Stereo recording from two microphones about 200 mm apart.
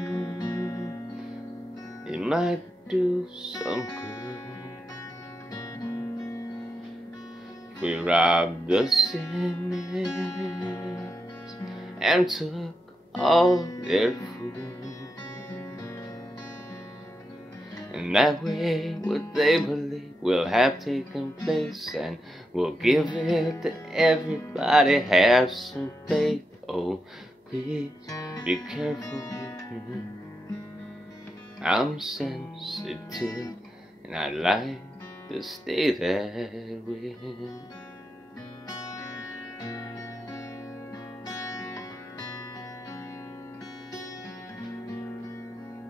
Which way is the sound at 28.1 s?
15° left (ahead or behind).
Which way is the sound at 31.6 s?
Centre (ahead or behind).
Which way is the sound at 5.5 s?
15° left (ahead or behind).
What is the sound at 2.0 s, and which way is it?
Music, 5° right (ahead or behind).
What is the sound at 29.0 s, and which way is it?
Speech, 15° left (ahead or behind).